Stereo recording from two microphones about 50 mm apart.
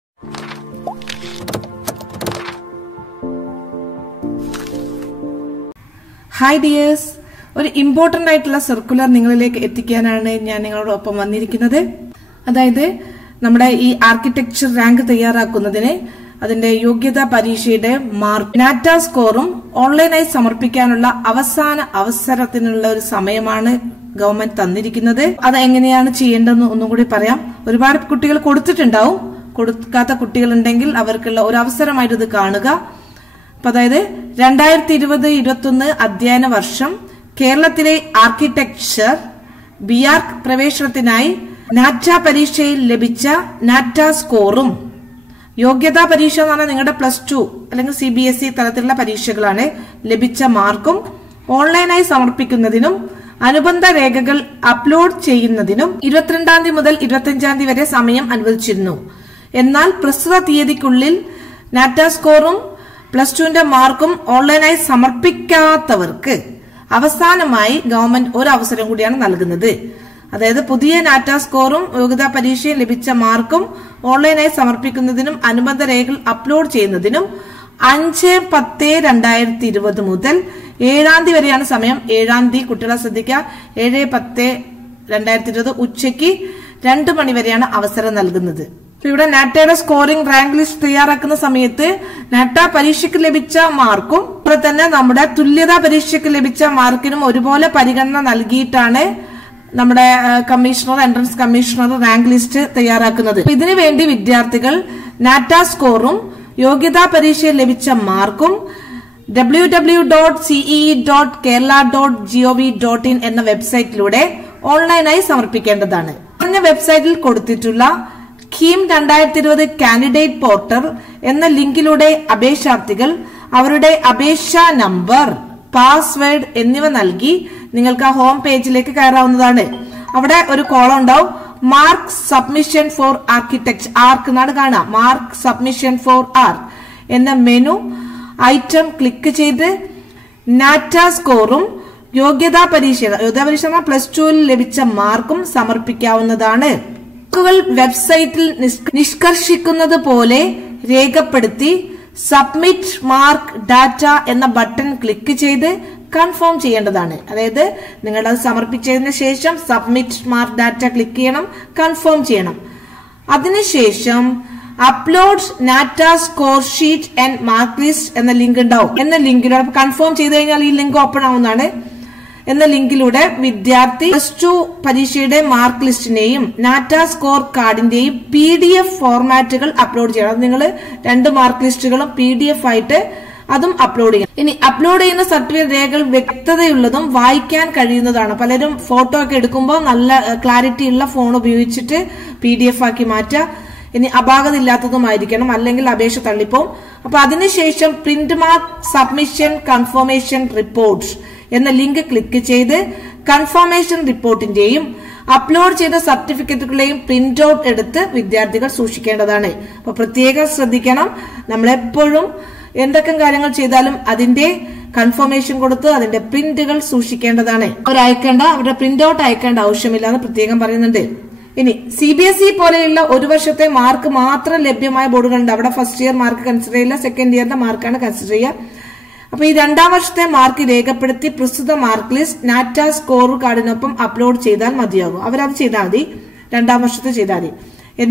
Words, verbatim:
Hi dears, ഒരു important ആയിട്ടുള്ള circular നിങ്ങളിലേക്ക് എത്തിക്കാനാണ് ഞാൻ നിങ്ങളോടൊപ്പം വന്നിരിക്കുന്നത്. അതായത് നമ്മുടെ ഈ ആർക്കിടെക്ചർ റാങ്ക് തയ്യാറാക്കുന്നതിന് അതിന്റെ യോഗ്യതാ പരീക്ഷയുടെ മാർക്ക് നാറ്റ സ്കോറും ഓൺലൈനായി സമർപ്പിക്കാനുള്ള അവസാന അവസരത്തിനുള്ള ഒരു സമയമാണ് ഗവൺമെന്റ് തന്നിരിക്കുന്നത്. അത് എങ്ങനെയാണ് ചെയ്യേണ്ടതെന്ന് ഒന്നും കൂടി പറയാം. ഒരുപാട് കുട്ടികൾ കൊടുത്തിട്ടുണ്ടാവും. കൊടുക്കാത്ത കുട്ടികളുണ്ടെങ്കിൽ അവർക്കുള്ള ഒരു അവസരമായിട്ട് ഇത് കാണുക. അപ്പൊ അതായത് രണ്ടായിരത്തി ഇരുപത് ഇരുപത്തി ഒന്ന് അധ്യയന വർഷം കേരളത്തിലെ ആർക്കിടെക്ചർ ബി ആർക്ക് പ്രവേശനത്തിനായി നാറ്റ പരീക്ഷയിൽ ലഭിച്ച നാറ്റ സ്കോറും യോഗ്യതാ പരീക്ഷ എന്ന് പറഞ്ഞാൽ നിങ്ങളുടെ പ്ലസ് ടു അല്ലെങ്കിൽ സി ബി എസ് ഇ തലത്തിലുള്ള പരീക്ഷകളാണ് ലഭിച്ച മാർക്കും ഓൺലൈനായി സമർപ്പിക്കുന്നതിനും അനുബന്ധ രേഖകൾ അപ്ലോഡ് ചെയ്യുന്നതിനും ഇരുപത്തിരണ്ടാം തീയതി മുതൽ ഇരുപത്തിയഞ്ചാം തീയതി വരെ സമയം അനുവദിച്ചിരുന്നു. എന്നാൽ പ്രസ്തുത തീയതിക്കുള്ളിൽ നാറ്റ സ്കോറും പ്ലസ് ടുവിന്റെ മാർക്കും ഓൺലൈനായി സമർപ്പിക്കാത്തവർക്ക് അവസാനമായി ഗവൺമെന്റ് ഒരു അവസരം കൂടിയാണ് നൽകുന്നത്. അതായത് പുതിയ നാറ്റ സ്കോറും യോഗ്യതാ പരീക്ഷയിൽ ലഭിച്ച മാർക്കും ഓൺലൈനായി സമർപ്പിക്കുന്നതിനും അനുബന്ധ രേഖകൾ അപ്ലോഡ് ചെയ്യുന്നതിനും അഞ്ച് പത്ത് രണ്ടായിരത്തി ഇരുപത് മുതൽ ഏഴാം തീയതി വരെയാണ് സമയം. ഏഴാം തീയതി കുട്ടികളെ ശ്രദ്ധിക്കുക, ഏഴ് പത്ത് രണ്ടായിരത്തി ഇരുപത് ഉച്ചയ്ക്ക് രണ്ടു മണി വരെയാണ് അവസരം നൽകുന്നത്. ഇവിടെ നാറ്റയുടെ സ്കോറിംഗ് റാങ്ക് ലിസ്റ്റ് തയ്യാറാക്കുന്ന സമയത്ത് നാറ്റ പരീക്ഷയ്ക്ക് ലഭിച്ച മാർക്കും അതുപോലെ തന്നെ നമ്മുടെ തുല്യതാ പരീക്ഷയ്ക്ക് ലഭിച്ച മാർക്കിനും ഒരുപോലെ പരിഗണന നൽകിയിട്ടാണ് നമ്മുടെ commissioner entrance commissioner rank list തയ്യാറാക്കുന്നത്. ഇതിനു വേണ്ടി വിദ്യാർത്ഥികൾ നാറ്റ സ്കോറും യോഗ്യതാ പരീക്ഷയിൽ ലഭിച്ച മാർക്കും W W dot CEE dot Kerala dot G O V dot in എന്ന വെബ്സൈറ്റിലൂടെ ഓൺലൈനായി സമർപ്പിക്കേണ്ടതാണ്. പറഞ്ഞ വെബ്സൈറ്റിൽ കൊടുത്തിട്ടുള്ള കീം രണ്ടായിരത്തി ഇരുപത് കാൻഡിഡേറ്റ് പോർട്ടൽ എന്ന ലിങ്കിലൂടെ അപേക്ഷാർത്ഥികൾ അവരുടെ അപേക്ഷാ നമ്പർ, പാസ്വേഡ് എന്നിവ നൽകി നിങ്ങൾക്ക് ആ ഹോം പേജിലേക്ക് കയറാവുന്നതാണ്. അവിടെ ഒരു കോളം ഉണ്ടാവും, മാർക്ക് സബ്മിഷൻ ഫോർ ആർക്കിടെക്ചർ ആർക്ക് എന്നാണ് കാണുക. മാർക്ക് സബ്മിഷൻ ഫോർ ആർക്ക് എന്ന മെനു ഐറ്റം ക്ലിക്ക് ചെയ്ത് നാറ്റ സ്കോറും യോഗ്യതാ പരീക്ഷ യോഗ്യതാ പരീക്ഷ പ്ലസ് ടുവിൽ ലഭിച്ച മാർക്കും സമർപ്പിക്കാവുന്നതാണ്. മാർക്കുകൾ വെബ്സൈറ്റിൽ നിഷ്കർഷിക്കുന്നത് പോലെ രേഖപ്പെടുത്തി സബ്മിറ്റ് മാർക്ക് ഡാറ്റ എന്ന ബട്ടൺ ക്ലിക്ക് ചെയ്ത് കൺഫേം ചെയ്യേണ്ടതാണ്. അതായത് നിങ്ങൾ അത് സമർപ്പിച്ചതിന് ശേഷം സബ്മിറ്റ് മാർക്ക് ഡാറ്റ ക്ലിക്ക് ചെയ്യണം, കൺഫേം ചെയ്യണം. അതിനുശേഷം upload നാറ്റ score sheet and mark list എന്ന ലിങ്ക് ഉണ്ടാവും. എന്ന ലിങ്കിലൂടെ കൺഫേം ചെയ്ത് കഴിഞ്ഞാൽ ഈ ലിങ്ക് ഓപ്പൺ ആവുന്നതാണ്. എന്ന ലിങ്കിലൂടെ വിദ്യാർത്ഥി പ്ലസ് ടു പരീക്ഷയുടെ mark ലിസ്റ്റിന്റെയും നാറ്റ score കാർഡിന്റെയും P D F ഫോർമാറ്റുകൾ upload ചെയ്യണം. അത് നിങ്ങൾ രണ്ട് മാർക്ക് ലിസ്റ്റുകളും പി ഡി എഫ് ആയിട്ട് അതും അപ്ലോഡ് ചെയ്യണം. ഇനി അപ്ലോഡ് ചെയ്യുന്ന സർട്ടിഫിക്കറ്റ് രേഖകൾ വ്യക്തതയുള്ളതും വായിക്കാൻ കഴിയുന്നതാണ്. പലരും ഫോട്ടോ ഒക്കെ എടുക്കുമ്പോൾ നല്ല ക്ലാരിറ്റി ഉള്ള ഫോൺ ഉപയോഗിച്ചിട്ട് പി ഡി എഫ് ആക്കി മാറ്റുക. ഇനി അപാകത ഇല്ലാത്തതുമായിരിക്കണം, അല്ലെങ്കിൽ അപേക്ഷ തള്ളിപ്പോവും. അപ്പൊ അതിനുശേഷം print mark submission confirmation report എന്ന ലിങ്ക് ക്ലിക്ക് ചെയ്ത് കൺഫർമേഷൻ റിപ്പോർട്ടിന്റെയും അപ്ലോഡ് ചെയ്ത സർട്ടിഫിക്കറ്റുകളെയും പ്രിന്റ് ഔട്ട് എടുത്ത് വിദ്യാർത്ഥികൾ സൂക്ഷിക്കേണ്ടതാണ്. അപ്പൊ പ്രത്യേകം ശ്രദ്ധിക്കണം, നമ്മളെപ്പോഴും എന്തൊക്കെ കാര്യങ്ങൾ ചെയ്താലും അതിന്റെ കൺഫർമേഷൻ കൊടുത്ത് അതിന്റെ പ്രിന്റുകൾ സൂക്ഷിക്കേണ്ടതാണ്. അവർ അയക്കേണ്ട അവരുടെ പ്രിന്റ് ഔട്ട് അയക്കേണ്ട ആവശ്യമില്ല എന്ന് പ്രത്യേകം പറയുന്നുണ്ട്. ഇനി സി ബി എസ് ഇ പോലെയുള്ള ഒരു വർഷത്തെ മാർക്ക് മാത്രം ലഭ്യമായ ബോർഡുകളുണ്ട്. അവിടെ ഫസ്റ്റ് ഇയർ മാർക്ക് കൺസിഡർ ചെയ്യില്ല, സെക്കൻഡ് ഇയറിന്റെ മാർക്കാണ് കൺസിഡർ ചെയ്യുക. അപ്പൊ ഈ രണ്ടാം വർഷത്തെ മാർക്ക് രേഖപ്പെടുത്തി പ്രസ്തുത മാർക്ക് ലിസ്റ്റ് നാറ്റ സ്കോർ കാർഡിനൊപ്പം അപ്ലോഡ് ചെയ്താൽ മതിയാകും. അവരത് ചെയ്താൽ മതി, രണ്ടാം വർഷത്തെ ചെയ്താൽ മതി.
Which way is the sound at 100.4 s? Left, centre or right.
Right.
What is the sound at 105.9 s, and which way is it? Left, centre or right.
A woman's voice, centre.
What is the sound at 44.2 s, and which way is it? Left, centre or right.
A woman's voice, centre.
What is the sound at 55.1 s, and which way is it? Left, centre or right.
A woman's voice, centre.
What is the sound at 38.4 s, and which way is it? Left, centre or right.
A woman's voice, centre.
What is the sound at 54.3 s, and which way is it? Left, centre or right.
Speech, centre.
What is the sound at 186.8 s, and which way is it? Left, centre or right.
Speech, centre.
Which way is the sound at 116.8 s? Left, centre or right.
Centre.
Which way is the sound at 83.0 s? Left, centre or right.
Centre.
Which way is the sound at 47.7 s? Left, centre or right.
Centre.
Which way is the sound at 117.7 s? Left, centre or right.
Centre.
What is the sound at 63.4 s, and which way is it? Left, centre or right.
Speech, right.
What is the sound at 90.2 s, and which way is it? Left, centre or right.
A woman's voice, centre.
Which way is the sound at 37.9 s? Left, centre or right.
Centre.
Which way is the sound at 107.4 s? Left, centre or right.
Centre.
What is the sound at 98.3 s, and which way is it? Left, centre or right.
Music, centre.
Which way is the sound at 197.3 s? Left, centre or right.
Centre.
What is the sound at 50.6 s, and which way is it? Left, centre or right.
A woman's voice, centre.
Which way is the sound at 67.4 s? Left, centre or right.
Centre.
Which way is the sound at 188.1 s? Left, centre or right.
Centre.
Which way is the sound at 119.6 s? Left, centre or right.
Centre.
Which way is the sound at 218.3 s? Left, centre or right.
Centre.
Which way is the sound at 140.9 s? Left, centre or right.
Centre.